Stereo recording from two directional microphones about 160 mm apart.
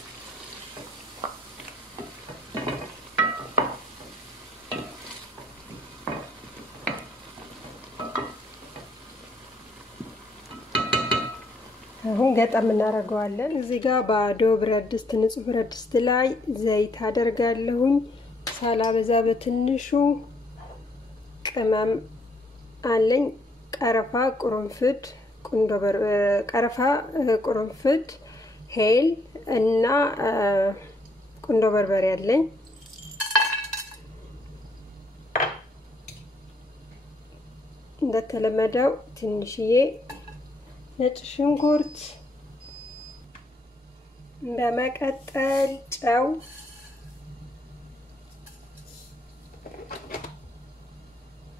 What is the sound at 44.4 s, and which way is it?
Speech, 15° left (ahead or behind).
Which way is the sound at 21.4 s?
25° left (ahead or behind).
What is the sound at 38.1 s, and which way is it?
Speech, 20° left (ahead or behind).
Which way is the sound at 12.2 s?
15° left (ahead or behind).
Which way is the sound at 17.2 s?
25° left (ahead or behind).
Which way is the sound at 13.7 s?
30° left (ahead or behind).